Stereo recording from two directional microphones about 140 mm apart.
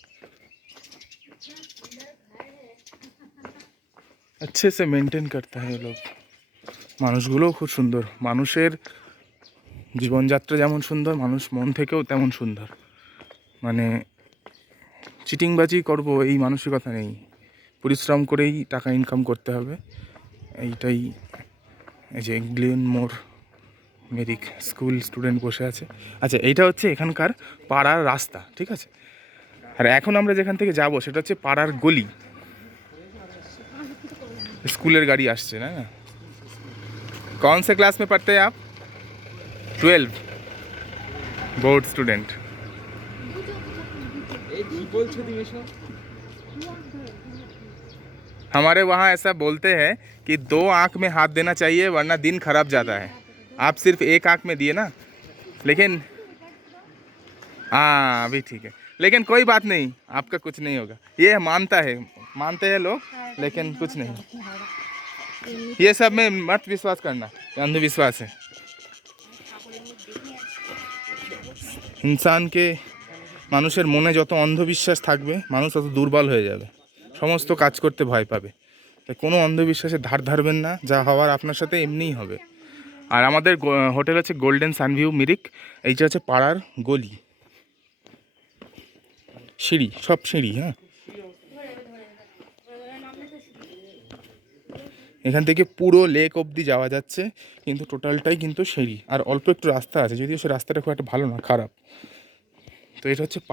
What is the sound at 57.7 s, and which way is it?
Speech, 25° right (ahead or behind).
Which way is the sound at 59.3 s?
20° right (ahead or behind).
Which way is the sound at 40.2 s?
55° left (ahead or behind).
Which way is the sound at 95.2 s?
45° right (ahead or behind).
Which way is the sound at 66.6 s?
25° right (ahead or behind).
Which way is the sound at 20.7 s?
40° right (ahead or behind).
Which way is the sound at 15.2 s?
30° right (ahead or behind).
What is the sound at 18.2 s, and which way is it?
Speech, 15° right (ahead or behind).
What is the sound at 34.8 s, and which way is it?
Speech, 25° right (ahead or behind).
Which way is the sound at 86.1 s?
45° right (ahead or behind).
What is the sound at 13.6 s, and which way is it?
Speech, 15° right (ahead or behind).